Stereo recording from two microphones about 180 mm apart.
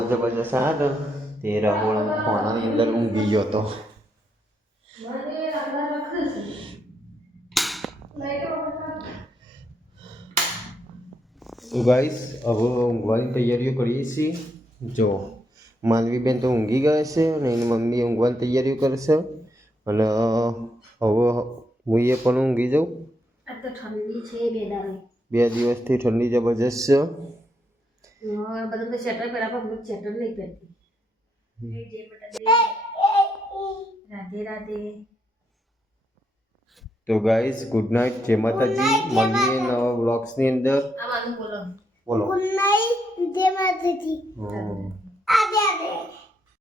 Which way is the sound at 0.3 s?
10° right (ahead or behind).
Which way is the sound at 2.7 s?
25° right (ahead or behind).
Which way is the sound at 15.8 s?
15° right (ahead or behind).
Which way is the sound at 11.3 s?
Centre (ahead or behind).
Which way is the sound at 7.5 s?
Centre (ahead or behind).